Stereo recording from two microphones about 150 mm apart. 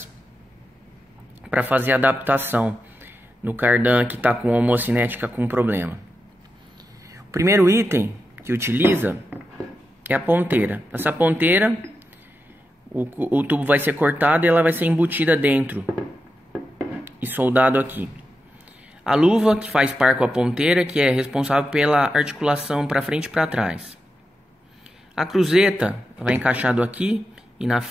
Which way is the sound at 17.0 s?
10° right (ahead or behind).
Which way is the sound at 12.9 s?
10° right (ahead or behind).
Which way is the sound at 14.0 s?
10° right (ahead or behind).